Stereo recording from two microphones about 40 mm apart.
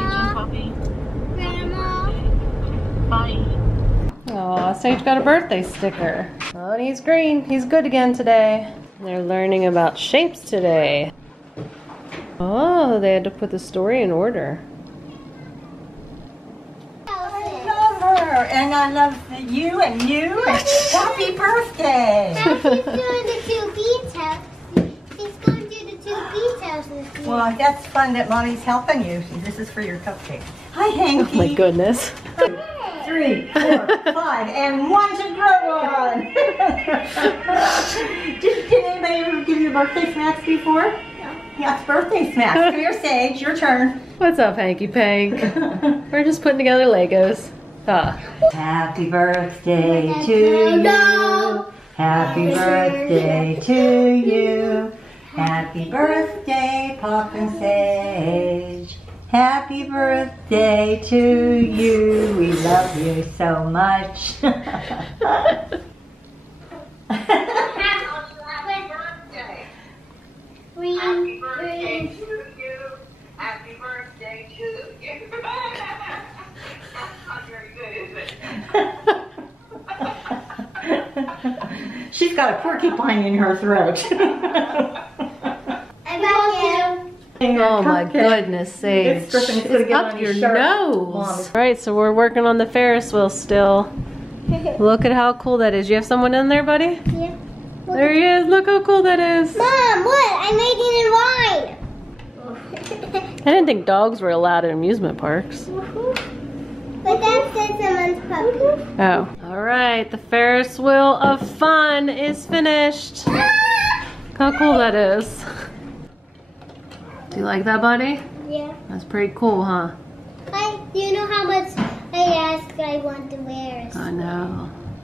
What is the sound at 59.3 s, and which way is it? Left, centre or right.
Female singing, right.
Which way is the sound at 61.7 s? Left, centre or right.
Centre.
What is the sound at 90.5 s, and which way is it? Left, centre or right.
A woman's voice, centre.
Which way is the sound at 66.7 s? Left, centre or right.
Centre.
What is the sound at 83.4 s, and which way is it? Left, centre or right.
Speech, right.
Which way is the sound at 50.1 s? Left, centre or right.
Right.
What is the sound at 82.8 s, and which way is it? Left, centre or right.
A woman's voice, right.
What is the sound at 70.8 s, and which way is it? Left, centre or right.
Speech, centre.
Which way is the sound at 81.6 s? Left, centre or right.
Right.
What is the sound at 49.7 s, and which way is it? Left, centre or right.
Female singing, right.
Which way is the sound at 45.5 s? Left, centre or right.
Centre.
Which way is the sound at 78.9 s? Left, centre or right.
Centre.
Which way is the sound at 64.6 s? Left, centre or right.
Centre.